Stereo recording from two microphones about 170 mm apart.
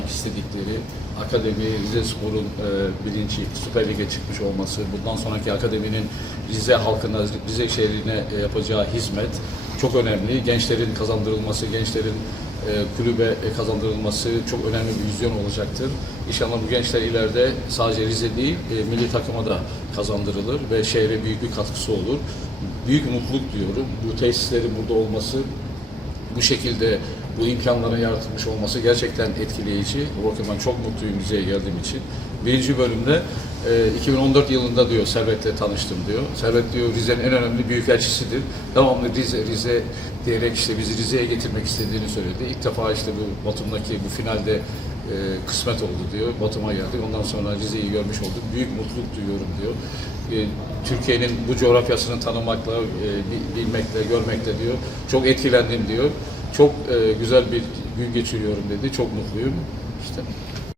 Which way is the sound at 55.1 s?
20° left (ahead or behind).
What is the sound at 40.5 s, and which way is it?
A man's voice, 30° left (ahead or behind).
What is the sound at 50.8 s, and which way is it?
A man's voice, 20° left (ahead or behind).